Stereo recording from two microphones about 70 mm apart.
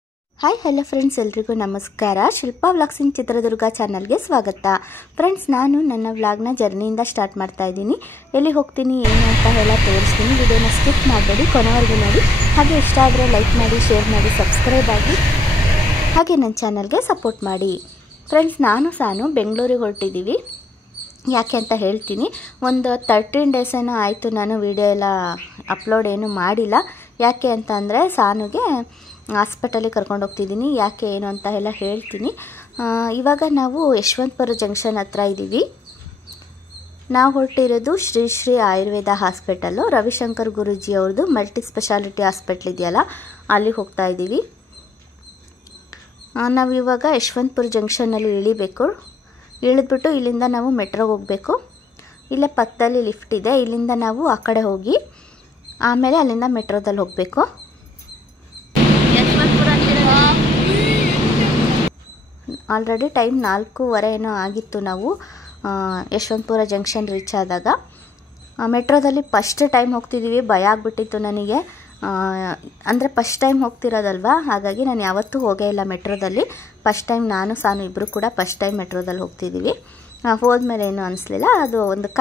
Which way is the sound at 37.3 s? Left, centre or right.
Left.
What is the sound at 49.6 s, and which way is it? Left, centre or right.
A woman's voice, left.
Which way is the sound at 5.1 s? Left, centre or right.
Left.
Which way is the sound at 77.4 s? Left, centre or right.
Left.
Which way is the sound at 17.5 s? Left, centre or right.
Left.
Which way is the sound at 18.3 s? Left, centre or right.
Left.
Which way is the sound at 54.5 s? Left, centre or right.
Left.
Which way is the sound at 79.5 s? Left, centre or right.
Left.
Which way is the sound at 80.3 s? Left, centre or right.
Left.